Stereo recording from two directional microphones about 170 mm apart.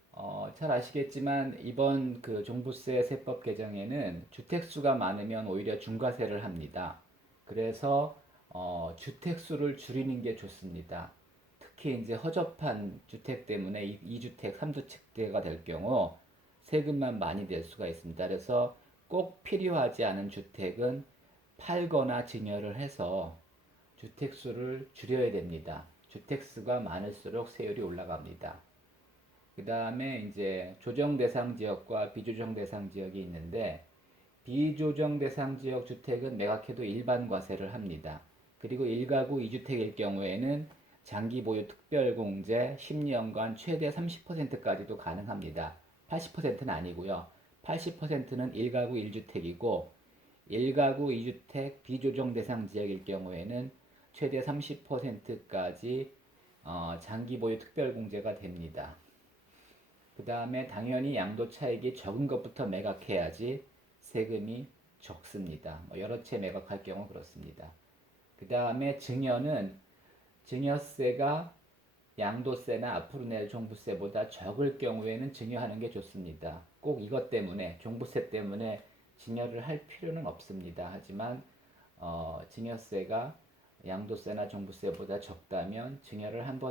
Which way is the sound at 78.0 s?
40° right (ahead or behind).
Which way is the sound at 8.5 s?
40° right (ahead or behind).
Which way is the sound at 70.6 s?
40° right (ahead or behind).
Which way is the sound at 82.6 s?
40° right (ahead or behind).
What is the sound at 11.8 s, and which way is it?
Speech, 40° right (ahead or behind).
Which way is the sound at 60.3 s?
45° right (ahead or behind).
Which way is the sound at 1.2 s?
45° right (ahead or behind).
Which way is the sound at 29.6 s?
45° right (ahead or behind).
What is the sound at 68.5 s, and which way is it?
Speech, 40° right (ahead or behind).